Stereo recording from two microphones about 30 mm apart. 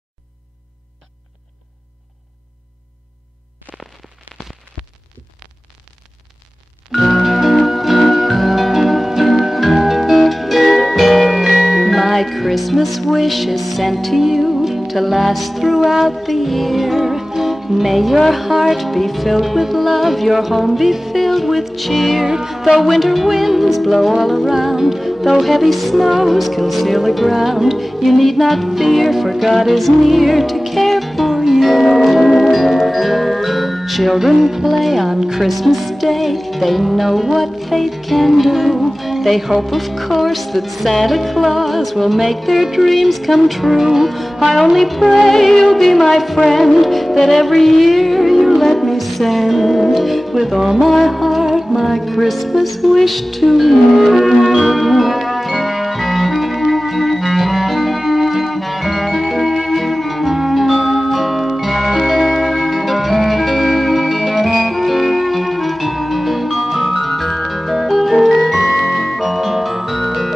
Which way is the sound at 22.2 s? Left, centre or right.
Centre.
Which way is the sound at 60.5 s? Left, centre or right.
Centre.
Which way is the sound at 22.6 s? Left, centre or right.
Centre.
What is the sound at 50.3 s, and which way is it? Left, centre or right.
Music, centre.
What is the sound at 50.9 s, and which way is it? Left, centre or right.
Speech, centre.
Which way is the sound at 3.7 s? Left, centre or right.
Centre.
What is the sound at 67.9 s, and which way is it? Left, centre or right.
Music, centre.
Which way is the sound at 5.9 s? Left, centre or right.
Centre.